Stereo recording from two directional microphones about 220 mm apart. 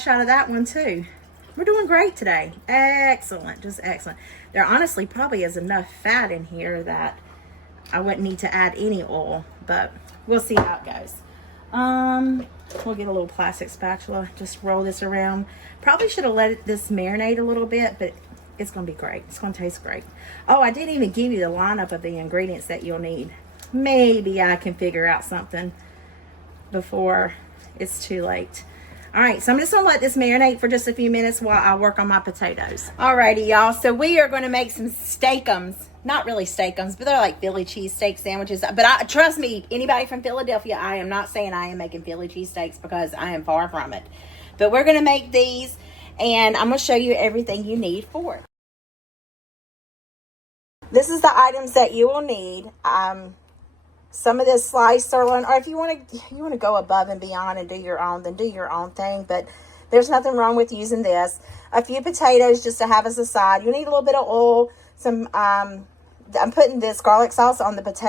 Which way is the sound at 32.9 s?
5° right (ahead or behind).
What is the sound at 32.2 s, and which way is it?
A woman's voice, 55° right (ahead or behind).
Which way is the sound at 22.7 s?
40° right (ahead or behind).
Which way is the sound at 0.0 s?
50° right (ahead or behind).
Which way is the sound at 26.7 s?
35° right (ahead or behind).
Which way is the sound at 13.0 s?
40° right (ahead or behind).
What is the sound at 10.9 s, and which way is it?
Speech, 30° right (ahead or behind).